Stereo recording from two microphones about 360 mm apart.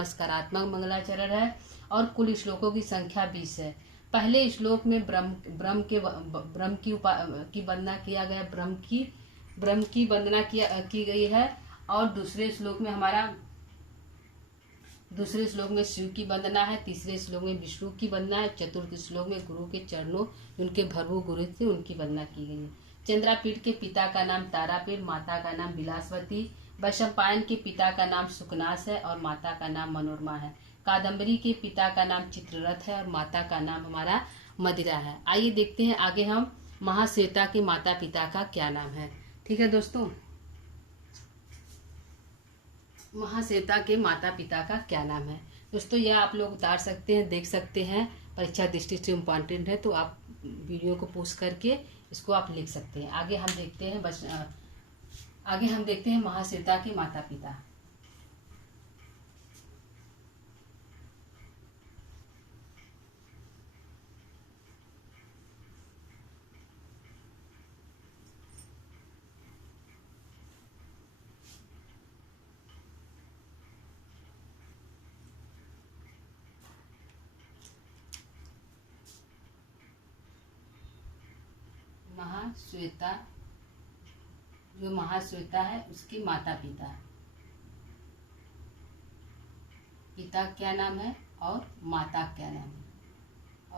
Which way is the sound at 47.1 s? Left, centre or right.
Centre.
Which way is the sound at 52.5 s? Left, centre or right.
Right.